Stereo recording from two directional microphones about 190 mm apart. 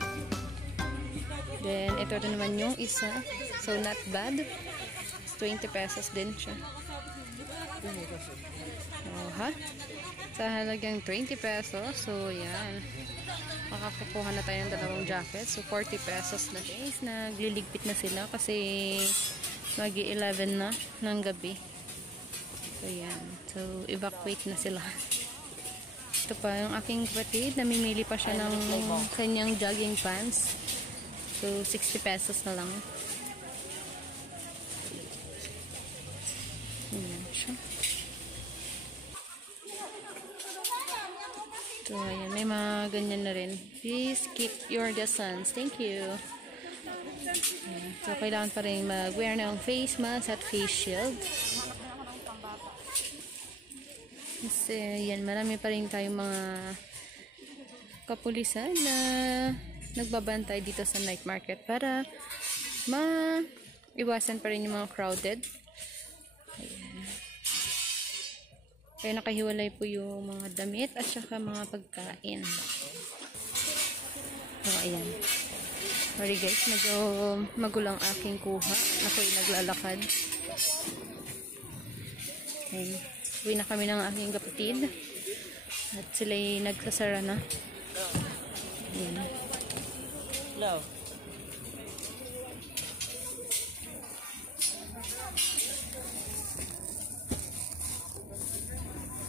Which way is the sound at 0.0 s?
Centre (ahead or behind).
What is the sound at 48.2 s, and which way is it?
Speech, centre (ahead or behind).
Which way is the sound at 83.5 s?
10° left (ahead or behind).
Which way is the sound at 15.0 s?
5° right (ahead or behind).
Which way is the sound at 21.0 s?
Centre (ahead or behind).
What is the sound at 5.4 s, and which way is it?
Speech, 10° left (ahead or behind).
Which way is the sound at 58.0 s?
10° right (ahead or behind).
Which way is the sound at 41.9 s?
5° right (ahead or behind).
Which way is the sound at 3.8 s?
15° left (ahead or behind).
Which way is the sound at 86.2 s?
5° left (ahead or behind).